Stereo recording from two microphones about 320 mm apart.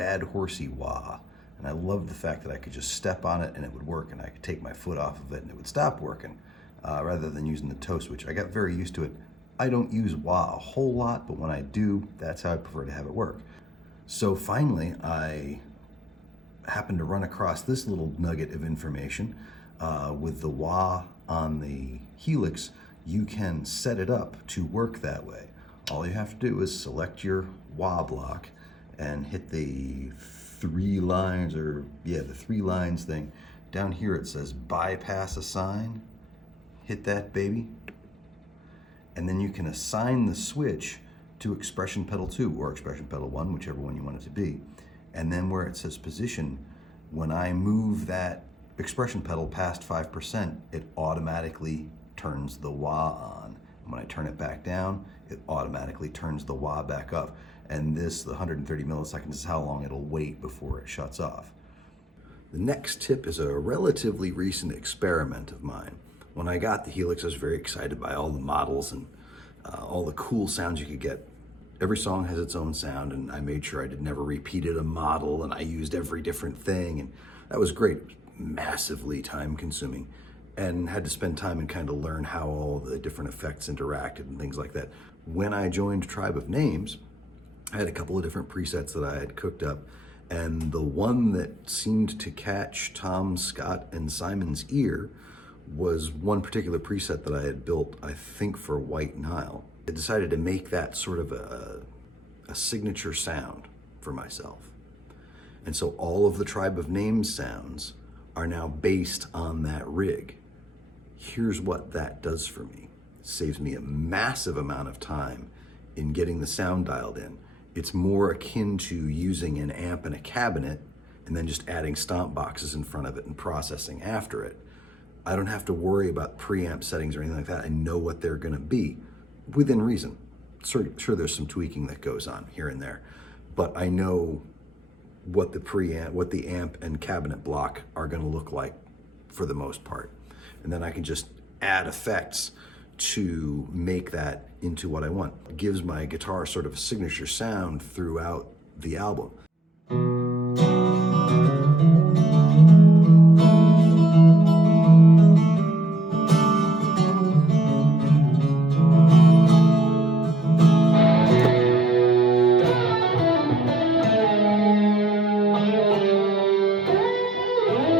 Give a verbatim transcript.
bad horsey wah. And I loved the fact that I could just step on it and it would work, and I could take my foot off of it and it would stop working, uh, rather than using the toe switch. I got very used to it. I don't use wah a whole lot, but when I do, that's how I prefer to have it work. So finally, I happened to run across this little nugget of information. Uh, with the wah on the Helix, you can set it up to work that way. All you have to do is select your wah block and hit the three lines, or yeah, the three lines thing. Down here it says bypass assign. Hit that baby. And then you can assign the switch to expression pedal two or expression pedal one, whichever one you want it to be. And then where it says position, when I move that expression pedal past five percent, it automatically turns the wah on. And when I turn it back down, it automatically turns the wah back up. And this, the one hundred thirty milliseconds, is how long it'll wait before it shuts off. The next tip is a relatively recent experiment of mine. When I got the Helix, I was very excited by all the models and uh, all the cool sounds you could get. Every song has its own sound, and I made sure I did never repeated a model, and I used every different thing, and that was great. It was massively time consuming, and had to spend time and kind of learn how all the different effects interacted and things like that. When I joined Tribe of Names, I had a couple of different presets that I had cooked up, and the one that seemed to catch Tom Scott and Simon's ear was one particular preset that I had built, I think, for White Nile. I decided to make that sort of a, a signature sound for myself. And so all of the Tribe of Names sounds are now based on that rig. Here's what that does for me. It saves me a massive amount of time in getting the sound dialed in. It's more akin to using an amp in a cabinet and then just adding stomp boxes in front of it and processing after it. I don't have to worry about preamp settings or anything like that. I know what they're gonna be, within reason. Sure, sure there's some tweaking that goes on here and there, but I know what the preamp, what the amp and cabinet block are gonna look like for the most part. And then I can just add effects to make that into what I want. It gives my guitar sort of a signature sound throughout the album.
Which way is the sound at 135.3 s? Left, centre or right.
Centre.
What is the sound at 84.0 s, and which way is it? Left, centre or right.
Speech, centre.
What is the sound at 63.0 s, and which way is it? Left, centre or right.
Speech, centre.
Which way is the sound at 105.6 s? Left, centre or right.
Centre.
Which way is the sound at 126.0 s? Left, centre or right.
Centre.